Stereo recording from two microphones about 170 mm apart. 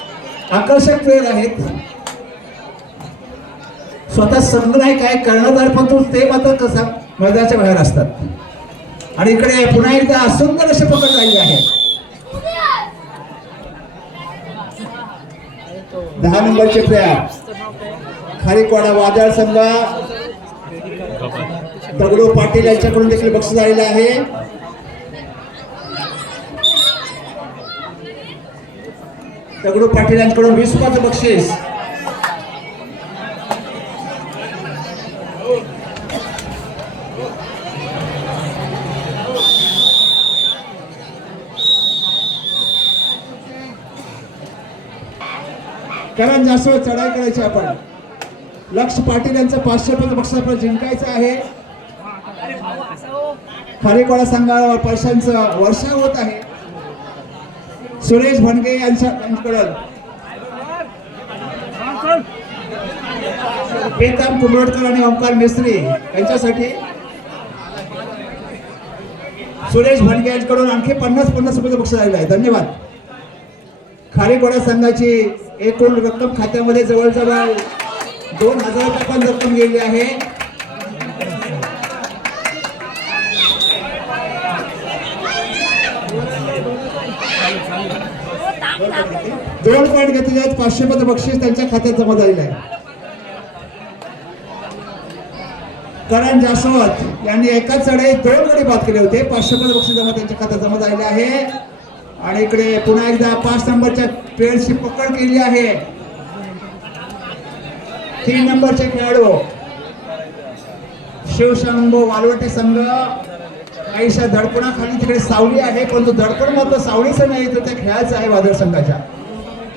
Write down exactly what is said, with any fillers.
आकर्षक ट्रेल आहेत. स्वतः संग्रह काय कर्णधार पण ते मात्र कसा मैदानाच्या बाहेर असतात. आणि इकडे पुन्हा एकदा सुंदर असे पकड राहिले आहे. दहा नंबरचे प्लेयर खारीकवाडा वादळ संघ दगडू पाटील यांच्याकडून देखील बक्षीस आलेलं आहे. दगडू पाटील यांच्याकडून वीस रुपयाचं बक्षीस. कारण जास्त वेळ चढाई करायची आपण. लक्ष पाटील यांचं पाचशे रुपयाचं बक्षीस आपल्याला जिंकायचं आहे. खारीकवाडा संघावर पैशांचं वर्षा होत आहे. सुरेश भणगे यांच्याकडून पेताम कुंभरोडकर आणि ओंकार मिस्त्री यांच्यासाठी सुरेश भणगे यांच्याकडून आणखी पन्नास पन्नास रुपयाचं बक्षीस आलेलं आहे. धन्यवाद. खारीकवाडा संघाची एकूण रक्कम खात्यामध्ये जवळजवळ दोन हजार रुपये रक्कम गेली आहे. दोन पॉईंट घेतले आहेत. पाचशे रुपये बक्षीस त्यांच्या खात्यात जमा झालेलं आहे. करण जासवत यांनी एकाच चढाईत दोन गडी बाद केले होते. पाचशे रुपये बक्षीस जमा त्यांच्या खात्यात जमा झालेले आहे. आणि इकडे पुन्हा एकदा पाच नंबरच्या प्लेयरची पकड केली आहे. तीन नंबरचे खेळाडू शिवशंभो वालवटे संघ काहीशा धडपणाखाली तिकडे सावली आहे, परंतु धडपण मात्र सावलीचं नाही तर त्या खेळाचं आहे वादळ संघाच्या.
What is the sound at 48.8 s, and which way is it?
Speech, 50° left (ahead or behind).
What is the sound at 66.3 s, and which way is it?
Speech, 80° left.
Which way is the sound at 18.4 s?
50° left (ahead or behind).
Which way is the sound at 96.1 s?
55° left (ahead or behind).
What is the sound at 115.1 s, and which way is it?
A man's voice, 65° left (ahead or behind).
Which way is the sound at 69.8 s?
60° left (ahead or behind).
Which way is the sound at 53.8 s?
50° left (ahead or behind).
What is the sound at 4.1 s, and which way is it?
A man's voice, 70° left (ahead or behind).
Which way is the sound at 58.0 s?
55° left (ahead or behind).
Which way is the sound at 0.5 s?
70° left (ahead or behind).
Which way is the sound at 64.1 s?
65° left (ahead or behind).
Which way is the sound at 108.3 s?
75° left (ahead or behind).